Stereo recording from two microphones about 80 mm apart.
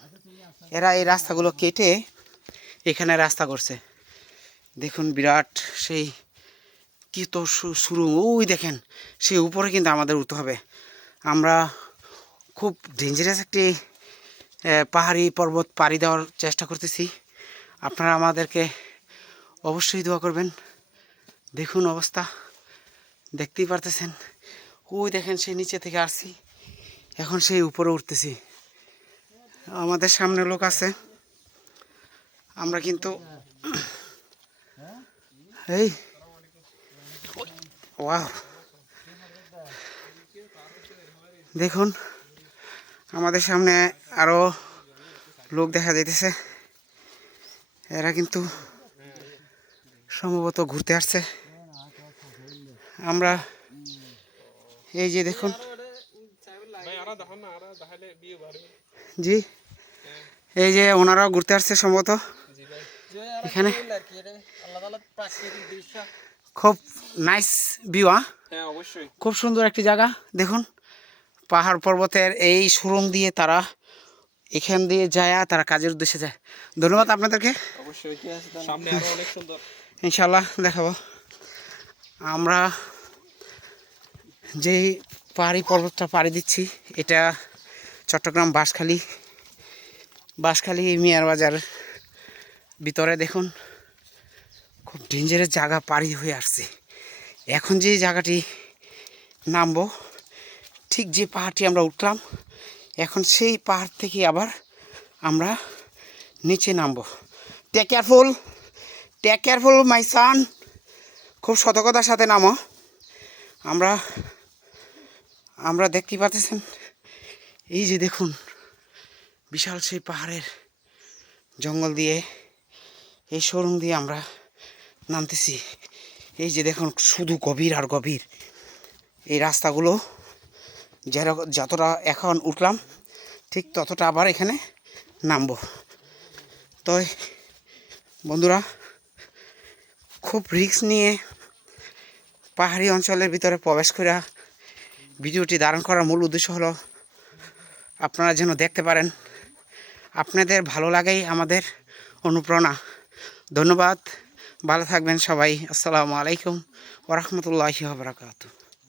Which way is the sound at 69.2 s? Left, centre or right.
Left.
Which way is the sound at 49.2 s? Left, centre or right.
Left.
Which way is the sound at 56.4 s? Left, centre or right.
Left.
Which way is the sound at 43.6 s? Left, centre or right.
Left.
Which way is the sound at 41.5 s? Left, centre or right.
Left.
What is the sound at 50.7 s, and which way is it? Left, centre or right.
Speech, left.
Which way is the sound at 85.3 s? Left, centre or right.
Left.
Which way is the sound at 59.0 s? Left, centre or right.
Left.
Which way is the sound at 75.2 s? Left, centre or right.
Left.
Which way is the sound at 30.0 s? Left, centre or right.
Left.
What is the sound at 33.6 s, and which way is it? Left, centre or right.
Sniff, left.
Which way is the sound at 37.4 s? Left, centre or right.
Left.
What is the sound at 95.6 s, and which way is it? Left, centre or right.
Speech, left.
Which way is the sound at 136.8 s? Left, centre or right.
Left.